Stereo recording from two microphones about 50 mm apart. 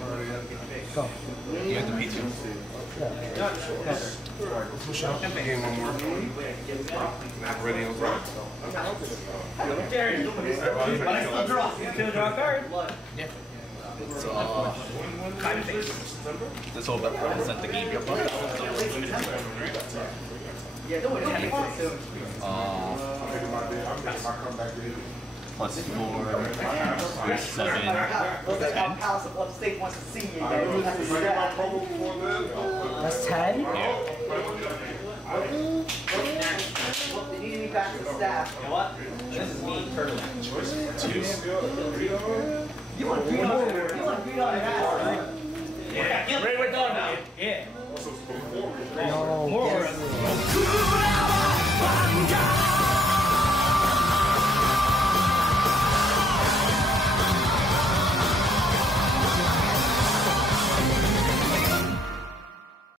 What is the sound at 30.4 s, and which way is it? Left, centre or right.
Speech, centre.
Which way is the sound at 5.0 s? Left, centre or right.
Centre.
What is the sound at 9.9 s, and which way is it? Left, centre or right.
Speech, centre.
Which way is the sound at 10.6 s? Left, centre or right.
Centre.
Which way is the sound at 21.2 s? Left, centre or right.
Centre.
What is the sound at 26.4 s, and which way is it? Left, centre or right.
Speech, centre.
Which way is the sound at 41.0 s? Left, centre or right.
Centre.